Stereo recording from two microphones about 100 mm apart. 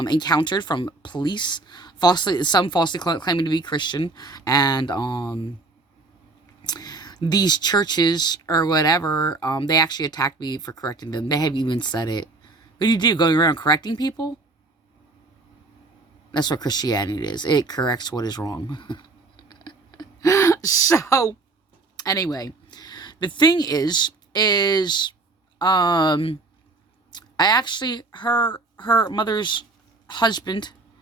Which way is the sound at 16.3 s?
45° left (ahead or behind).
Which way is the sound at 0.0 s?
45° left (ahead or behind).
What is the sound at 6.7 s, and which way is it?
Speech, 40° left (ahead or behind).